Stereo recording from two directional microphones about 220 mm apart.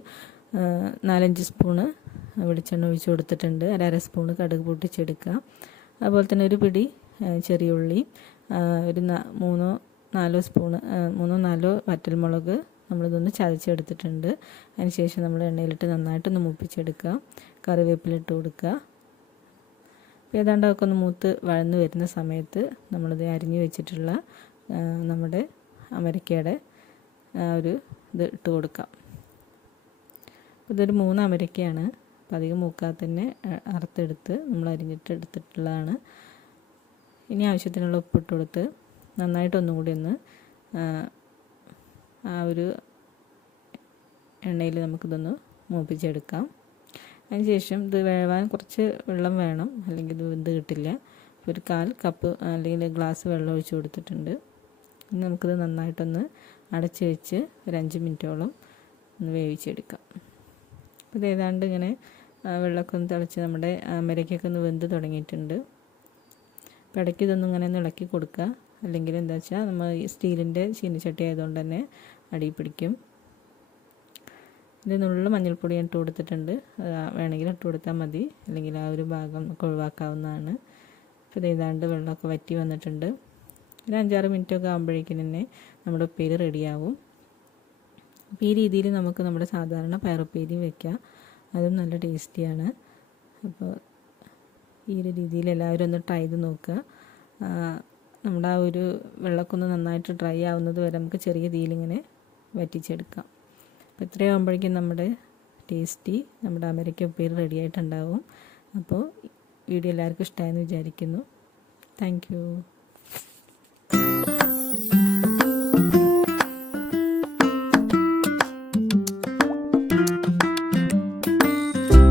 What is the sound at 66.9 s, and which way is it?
Speech, 45° left (ahead or behind).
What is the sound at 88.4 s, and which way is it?
Speech, 45° left (ahead or behind).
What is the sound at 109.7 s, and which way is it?
Speech, 45° left (ahead or behind).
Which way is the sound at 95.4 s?
45° left (ahead or behind).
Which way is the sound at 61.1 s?
45° left (ahead or behind).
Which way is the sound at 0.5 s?
45° left (ahead or behind).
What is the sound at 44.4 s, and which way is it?
Speech, 45° left (ahead or behind).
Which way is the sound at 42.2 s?
45° left (ahead or behind).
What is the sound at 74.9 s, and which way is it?
Speech, 45° left (ahead or behind).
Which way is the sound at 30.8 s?
45° left (ahead or behind).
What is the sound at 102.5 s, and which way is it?
Speech, 45° left (ahead or behind).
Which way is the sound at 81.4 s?
45° left (ahead or behind).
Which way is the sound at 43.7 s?
45° left (ahead or behind).